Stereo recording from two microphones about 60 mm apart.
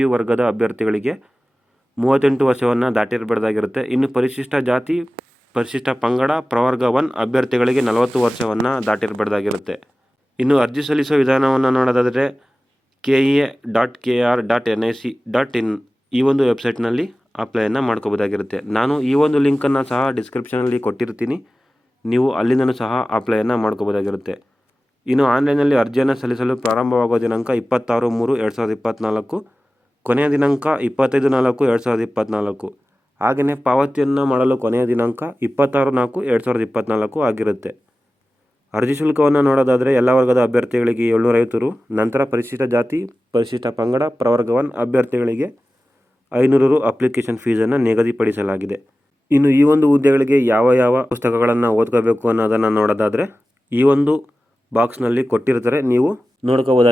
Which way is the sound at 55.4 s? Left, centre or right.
Right.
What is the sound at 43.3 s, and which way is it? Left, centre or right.
Speech, right.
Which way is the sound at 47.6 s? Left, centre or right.
Right.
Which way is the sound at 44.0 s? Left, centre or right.
Right.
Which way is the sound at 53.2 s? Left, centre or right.
Right.